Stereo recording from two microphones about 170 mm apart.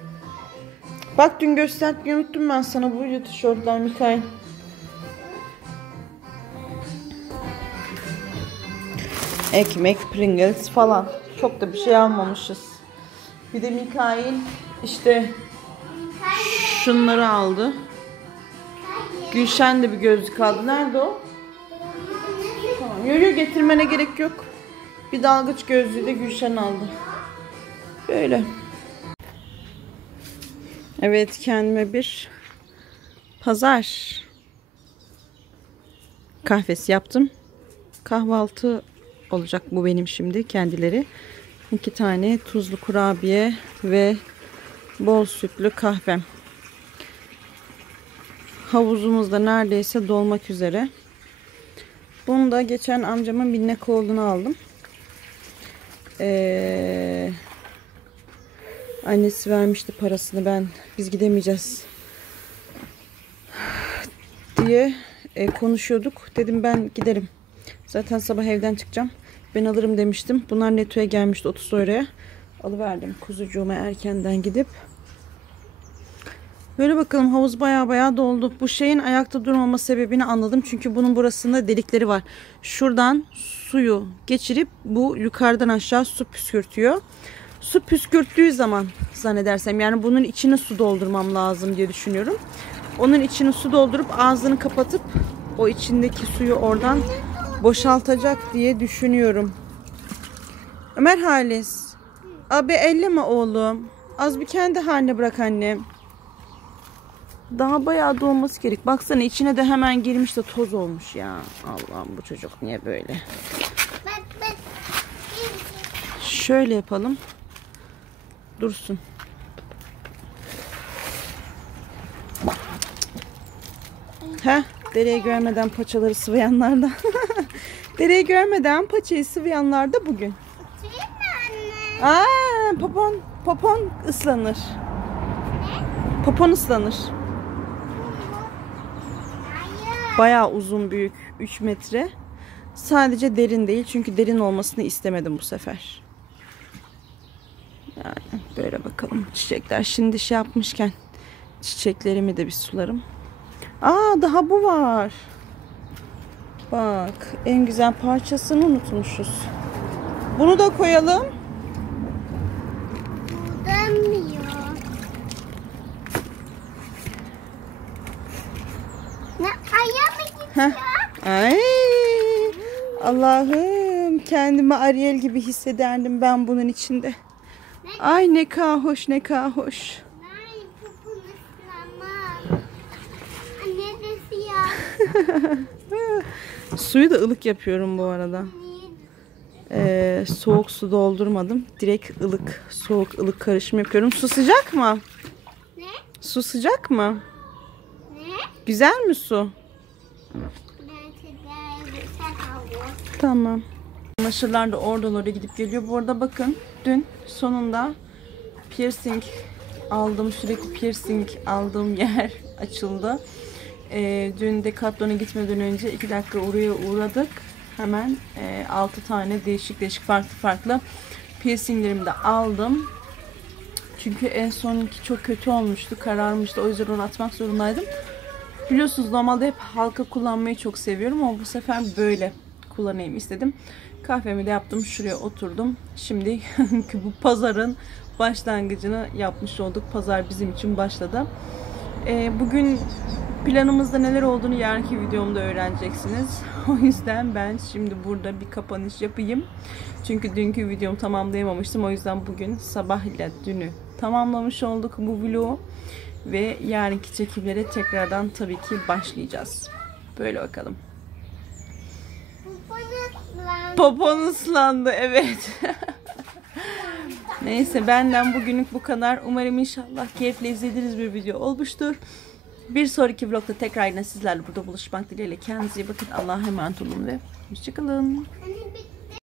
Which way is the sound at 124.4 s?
Centre (ahead or behind).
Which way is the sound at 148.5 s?
10° left (ahead or behind).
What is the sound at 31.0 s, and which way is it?
Speech, 5° left (ahead or behind).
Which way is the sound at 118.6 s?
10° left (ahead or behind).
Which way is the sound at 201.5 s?
5° right (ahead or behind).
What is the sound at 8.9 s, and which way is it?
A woman's voice, 10° right (ahead or behind).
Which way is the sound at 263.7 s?
5° left (ahead or behind).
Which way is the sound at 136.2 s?
Centre (ahead or behind).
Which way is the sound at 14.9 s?
10° left (ahead or behind).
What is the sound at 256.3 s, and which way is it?
Speech, 5° left (ahead or behind).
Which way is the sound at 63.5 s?
5° left (ahead or behind).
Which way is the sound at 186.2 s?
Centre (ahead or behind).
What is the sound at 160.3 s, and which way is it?
A woman's voice, 5° right (ahead or behind).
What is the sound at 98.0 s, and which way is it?
Speech, 20° right (ahead or behind).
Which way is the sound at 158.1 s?
10° right (ahead or behind).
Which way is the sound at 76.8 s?
5° left (ahead or behind).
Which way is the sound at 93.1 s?
5° left (ahead or behind).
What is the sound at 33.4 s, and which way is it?
Speech, centre (ahead or behind).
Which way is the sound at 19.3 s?
Centre (ahead or behind).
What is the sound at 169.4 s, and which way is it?
Children playing, 15° left (ahead or behind).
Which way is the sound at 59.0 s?
5° left (ahead or behind).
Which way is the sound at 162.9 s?
65° left (ahead or behind).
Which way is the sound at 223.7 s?
10° left (ahead or behind).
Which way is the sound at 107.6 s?
20° left (ahead or behind).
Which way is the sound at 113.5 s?
10° right (ahead or behind).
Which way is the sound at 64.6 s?
Centre (ahead or behind).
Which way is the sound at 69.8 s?
Centre (ahead or behind).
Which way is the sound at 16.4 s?
Centre (ahead or behind).